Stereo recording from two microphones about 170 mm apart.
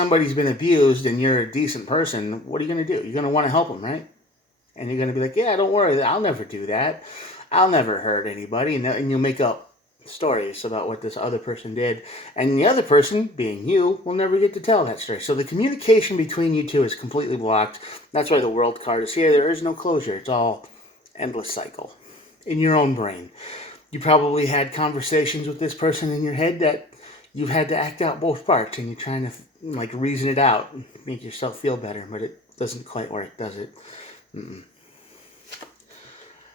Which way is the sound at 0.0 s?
35° left (ahead or behind).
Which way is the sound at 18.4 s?
40° left (ahead or behind).